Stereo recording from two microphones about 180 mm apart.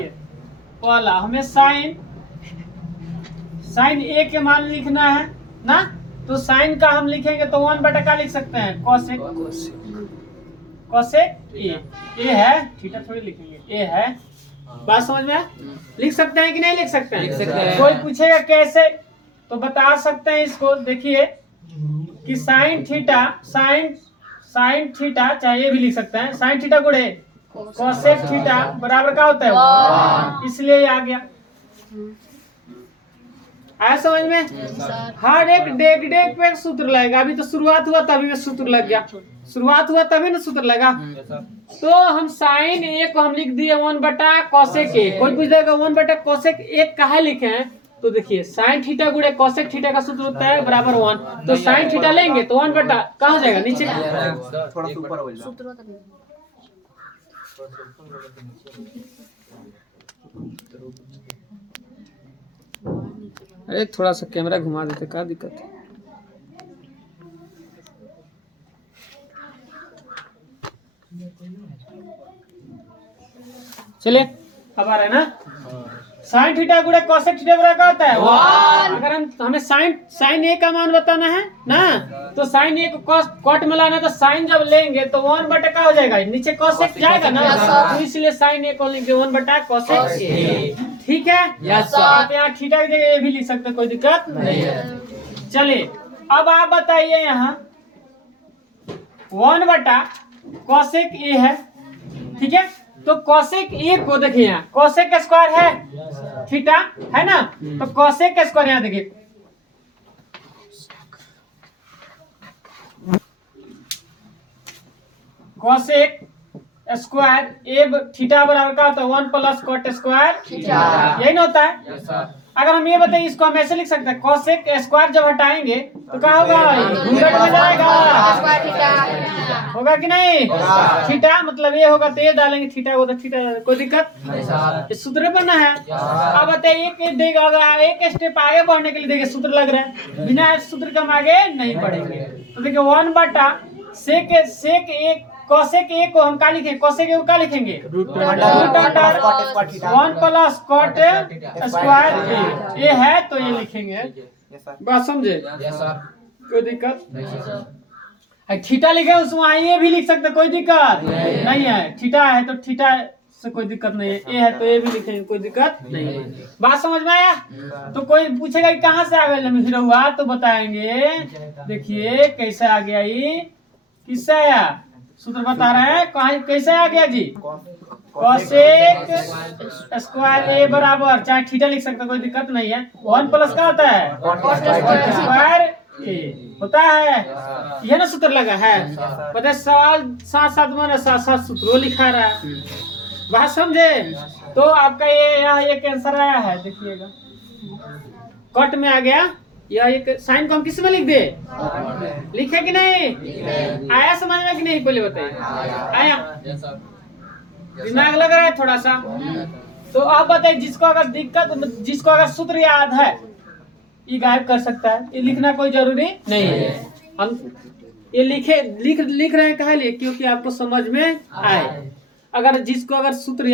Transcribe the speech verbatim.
पहला हमें sign sign ए के मान लिखना है ना, तो साइन का हम लिखेंगे तो वन बटा का लिख सकते हैं कोसेक कोसेक ए ए है थीटा थोड़ी लिखेंगे ए है। बात समझ में लिख सकते हैं कि नहीं लिख सकते हैं? लिख सकते हैं। कोई पूछेगा कैसे तो बता सकते हैं इसको। देखिए कि sine theta sine sine theta चाहे ये भी लिख सकते हैं साइन थीटा गुणे कोसेक थीटा बराबर का होता है, इसलिए ये आ गया। आया समझ में? हर एक डेग डेग पे सूत्र लगेगा। अभी तो शुरुआत हुआ तभी में सूत्र लग गया, शुरुआत हुआ तभी ना सूत्र लगा। तो हम साइन ए को हम लिख दिए वन बटा कोसेक ए। कोई पूछ देगा वन बटा कोसेक ए काहे लिखे हैं, तो देखिए साइन थीटा गुणे कोसेक थीटा का सूत्र होता है बराबर वन, तो साइन थीटा लेंगे तो वन बटा कहाँ जाएगा नीचे थोड़ा सा ऊपर हो जाएगा। अरे थोड़ा सा कैमरा घुमा देते क्या दिक्कत है। चलिए अब आ रहा है ना साइन थीटा गुणे कोसेक थीटा बराबर क्या होता है वन। अगर हम हमें साइन साइन ए का मान बताना है ना, तो साइन ए को कॉस कॉट में लाना है, तो साइन जब लेंगे तो वन बटा का हो जाएगा नीचे कोसेक जाएगा ना, तो इसलिए साइन ए को लेंगे वन बटा कोसेक ए। ठीक है यस सर। आप यहाँ थीटा की जगह ए भी लिख सकते हैं, कोई दिक्कत नहीं है। चलिए अब आप बताइए यहाँ वन बटा कोसेक ए है, ठीक है, तो कोसेक ए को देखिए यहाँ कोसेक स्क्वायर है थीटा है ना, तो कोसेक स्क्वायर यहाँ देखिए कोसेक स्क्वायर ए थीटा बराबर का होता है one plus coat square theta, यही ना होता है। yes, अगर हम ये बताइए इसको हम ऐसे लिख सकते हैं कोसेक स्क्वायर जब हटाएंगे तो क्या होगा घूंघट में जाएगा होगा कि नहीं, थीटा मतलब ये होगा तो ये डालेंगे थीटा होगा तो थीटा, कोई दिक्कत इस सूत्र बनना है। अब बताइए एक देगा अगर एक स्टेप आगे बढ़ने के लिए देखिए सूत्र लग रहा है, बिना सूत्र के हम आगे नहीं बढ़ेंगे। तो देखिए वन बटा सेक सेक एक कोसेक ए को हम क्या लिखेंगे कोसेक ए को क्या लिखेंगे root under one plus cot square ए है तो ये लिखेंगे। बात समझे? कोई दिक्कत नहीं। थीटा लिखे उसमें ये भी लिख सकते कोई दिक्कत नहीं है, थीटा है तो थीटा से कोई दिक्कत नहीं है, ए है तो ए भी लिखेंगे कोई दिक्कत नहीं है। बात समझ में आया? तो कोई पूछेगा कहाँ से आ गया हीरो हुआ तो बताएंगे देखिए कैसे आ गया ये किससे आया सूत्र बता रहे हैं कहाँ कैसे आ गया जी कोसेक स्क्वायर ए बराबर चाहे थीटा लिख सकते कोई दिक्कत नहीं है वन प्लस का होता है स्क्वायर ए होता है, यह ना सूत्र लगा है पता सवाल सात सात में सात सात सूत्रों लिखा रहा है। बात समझे? तो आपका ये यहाँ एक आंसर आया है देखिएगा कट में आ गया या एक साइन को हम किस में लिख दे लिखे कि नहीं आया समझ में कि नहीं पहले बताइए आया दिमाग लग रहा है थोड़ा सा। तो आप बताइए जिसको अगर दिक्कत जिसको अगर सूत्र याद है ये गायब कर सकता है, ये लिखना कोई जरूरी नहीं है। हम ये लिखे लिख लिख रहे हैं कहा लिए क्योंकि आपको समझ में आए। अगर जिसको अगर सूत्र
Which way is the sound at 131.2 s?
25° left (ahead or behind).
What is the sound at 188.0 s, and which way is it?
A woman's voice, 35° left (ahead or behind).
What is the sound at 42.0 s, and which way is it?
Speech, 45° left (ahead or behind).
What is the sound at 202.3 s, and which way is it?
A woman's voice, 50° left (ahead or behind).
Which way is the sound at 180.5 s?
15° left (ahead or behind).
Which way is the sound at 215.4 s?
30° left (ahead or behind).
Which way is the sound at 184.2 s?
20° right (ahead or behind).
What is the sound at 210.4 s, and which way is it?
Speech, 30° left (ahead or behind).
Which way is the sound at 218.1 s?
45° left (ahead or behind).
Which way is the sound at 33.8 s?
55° left (ahead or behind).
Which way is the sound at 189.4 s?
55° left (ahead or behind).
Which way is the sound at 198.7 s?
50° left (ahead or behind).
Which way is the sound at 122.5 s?
25° left (ahead or behind).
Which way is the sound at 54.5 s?
45° right (ahead or behind).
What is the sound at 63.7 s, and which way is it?
Speech, 25° left (ahead or behind).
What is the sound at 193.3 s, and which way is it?
Speech, 45° left (ahead or behind).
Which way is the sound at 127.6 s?
25° right (ahead or behind).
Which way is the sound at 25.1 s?
20° left (ahead or behind).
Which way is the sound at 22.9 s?
25° left (ahead or behind).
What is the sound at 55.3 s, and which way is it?
A man's voice, 15° right (ahead or behind).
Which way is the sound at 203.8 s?
45° left (ahead or behind).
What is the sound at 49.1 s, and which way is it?
Speech, 35° left (ahead or behind).